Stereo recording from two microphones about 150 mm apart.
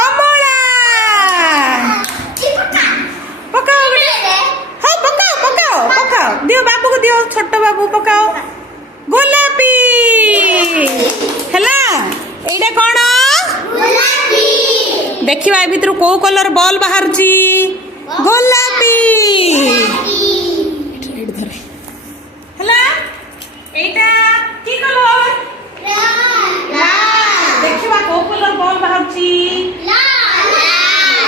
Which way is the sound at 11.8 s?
20° right (ahead or behind).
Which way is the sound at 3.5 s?
10° right (ahead or behind).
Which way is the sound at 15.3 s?
5° right (ahead or behind).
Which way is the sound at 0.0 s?
10° right (ahead or behind).